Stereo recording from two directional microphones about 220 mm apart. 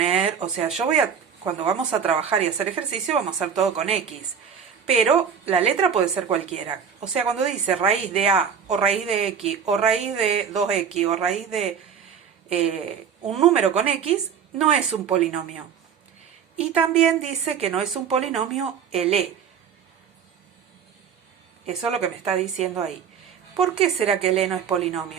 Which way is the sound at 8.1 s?
5° right (ahead or behind).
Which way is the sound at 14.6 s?
Centre (ahead or behind).